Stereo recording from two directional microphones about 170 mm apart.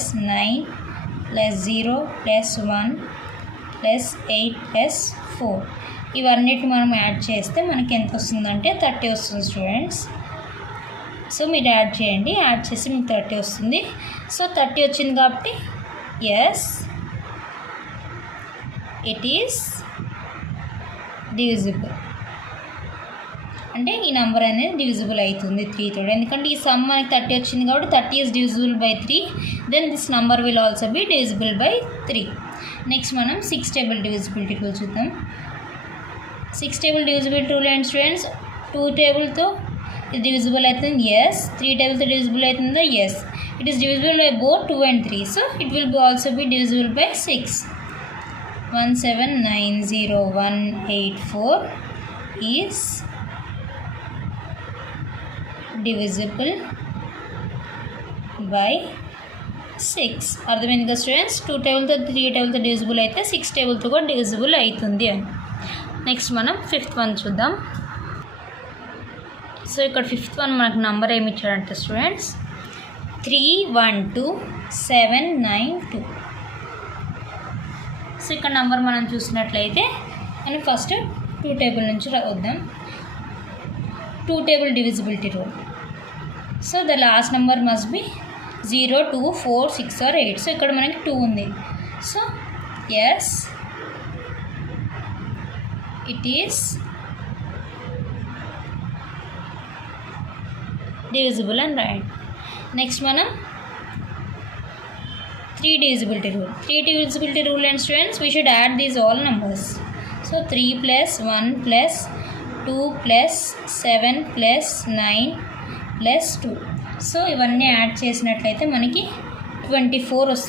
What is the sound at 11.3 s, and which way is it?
A woman's voice, 50° left (ahead or behind).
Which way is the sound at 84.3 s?
65° left (ahead or behind).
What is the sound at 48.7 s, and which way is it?
A woman's voice, 55° left (ahead or behind).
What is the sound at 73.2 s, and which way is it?
A woman's voice, 45° left (ahead or behind).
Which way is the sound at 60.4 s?
45° left (ahead or behind).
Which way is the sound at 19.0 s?
45° left (ahead or behind).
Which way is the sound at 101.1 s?
40° left (ahead or behind).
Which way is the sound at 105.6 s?
55° left (ahead or behind).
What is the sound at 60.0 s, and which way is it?
A woman's voice, 45° left (ahead or behind).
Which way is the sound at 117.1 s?
65° left (ahead or behind).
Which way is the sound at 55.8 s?
50° left (ahead or behind).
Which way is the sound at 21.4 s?
50° left (ahead or behind).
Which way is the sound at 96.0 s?
60° left (ahead or behind).